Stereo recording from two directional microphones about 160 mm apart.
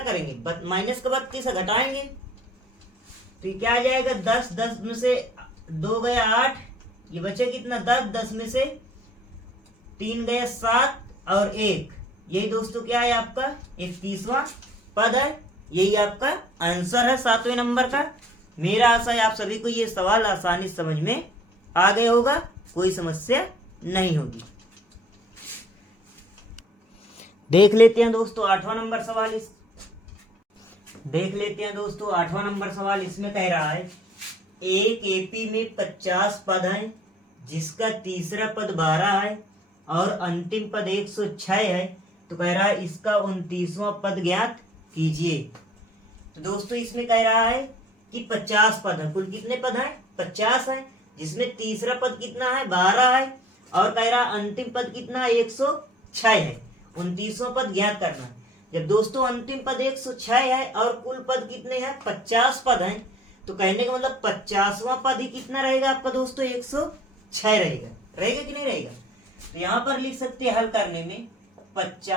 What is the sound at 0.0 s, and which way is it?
Speech, 30° right (ahead or behind).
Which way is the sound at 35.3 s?
20° right (ahead or behind).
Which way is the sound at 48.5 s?
15° right (ahead or behind).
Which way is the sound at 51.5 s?
15° right (ahead or behind).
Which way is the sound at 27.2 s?
35° left (ahead or behind).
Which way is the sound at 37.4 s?
15° right (ahead or behind).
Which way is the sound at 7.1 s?
10° right (ahead or behind).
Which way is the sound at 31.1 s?
5° right (ahead or behind).